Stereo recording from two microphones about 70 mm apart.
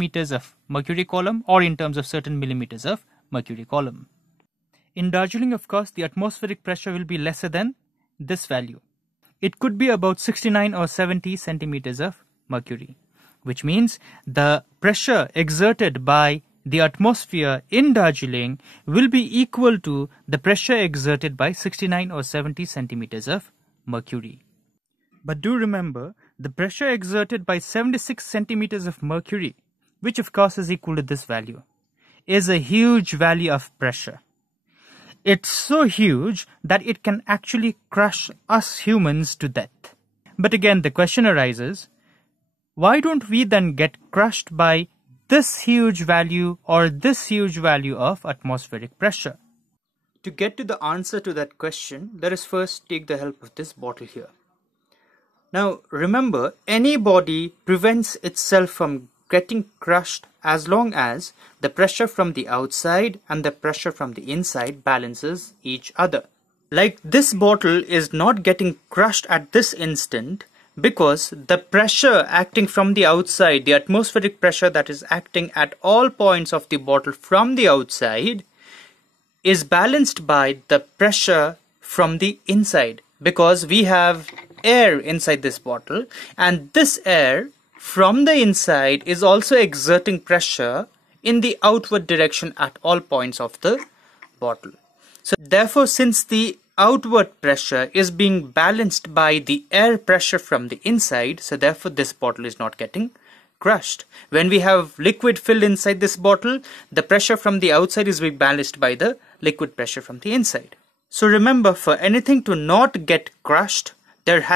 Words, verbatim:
meters of mercury column or in terms of certain millimeters of mercury column. In Darjeeling, of course, the atmospheric pressure will be lesser than this value. It could be about sixty-nine or seventy centimeters of mercury, which means the pressure exerted by the atmosphere in Darjeeling will be equal to the pressure exerted by sixty-nine or seventy centimeters of mercury. But do remember, the pressure exerted by seventy-six centimeters of mercury, which of course is equal to this value, is a huge value of pressure. It's so huge that it can actually crush us humans to death. But again, the question arises, why don't we then get crushed by this huge value or this huge value of atmospheric pressure? To get to the answer to that question, let us first take the help of this bottle here. Now remember, any body prevents itself from getting crushed as long as the pressure from the outside and the pressure from the inside balances each other. Like this bottle is not getting crushed at this instant because the pressure acting from the outside, the atmospheric pressure that is acting at all points of the bottle from the outside, is balanced by the pressure from the inside, because we have air inside this bottle, and this air from the inside is also exerting pressure in the outward direction at all points of the bottle. So therefore, since the outward pressure is being balanced by the air pressure from the inside, so therefore this bottle is not getting crushed. When we have liquid filled inside this bottle, the pressure from the outside is being balanced by the liquid pressure from the inside. So remember, for anything to not get crushed, there has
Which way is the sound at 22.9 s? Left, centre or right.
Right.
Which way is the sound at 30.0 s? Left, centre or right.
Right.